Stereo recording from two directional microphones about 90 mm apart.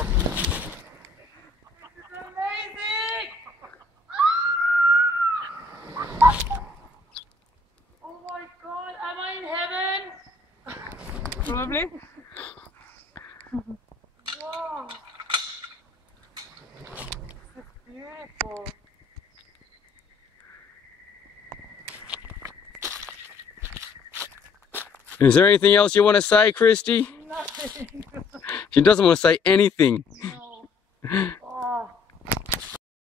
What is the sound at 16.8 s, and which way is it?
Vehicle, 15° right (ahead or behind).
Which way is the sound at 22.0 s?
15° right (ahead or behind).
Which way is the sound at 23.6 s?
25° right (ahead or behind).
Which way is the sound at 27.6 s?
15° left (ahead or behind).